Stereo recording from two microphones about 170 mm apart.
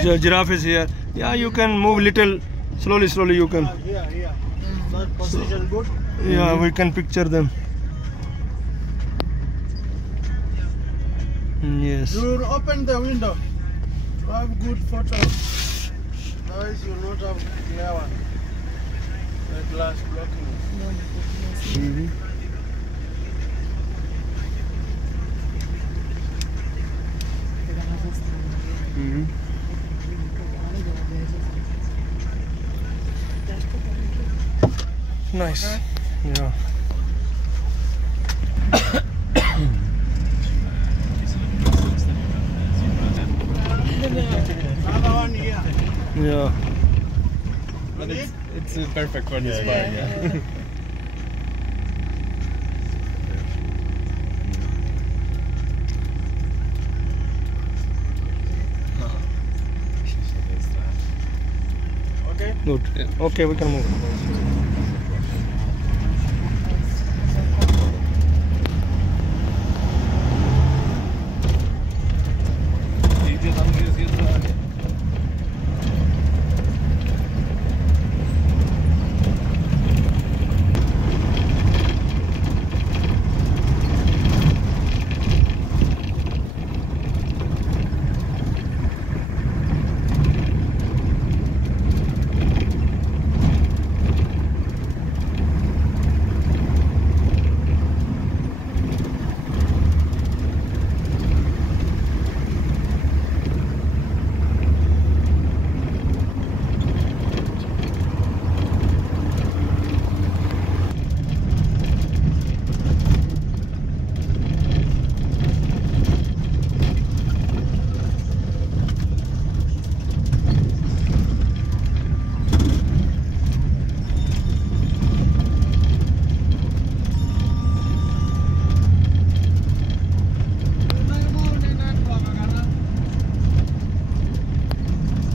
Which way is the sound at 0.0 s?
10° right (ahead or behind).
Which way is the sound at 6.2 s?
10° right (ahead or behind).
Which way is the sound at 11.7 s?
Centre (ahead or behind).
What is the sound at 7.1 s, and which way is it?
Speech, 15° right (ahead or behind).